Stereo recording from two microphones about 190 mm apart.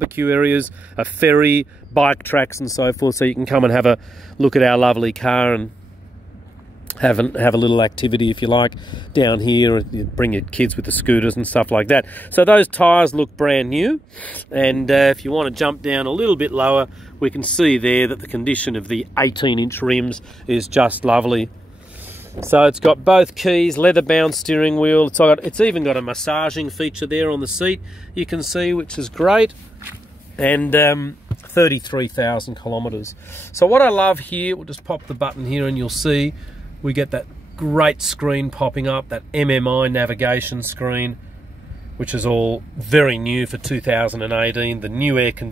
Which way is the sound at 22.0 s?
15° right (ahead or behind).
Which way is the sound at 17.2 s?
5° left (ahead or behind).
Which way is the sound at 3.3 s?
Centre (ahead or behind).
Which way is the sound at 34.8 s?
5° right (ahead or behind).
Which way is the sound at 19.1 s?
20° left (ahead or behind).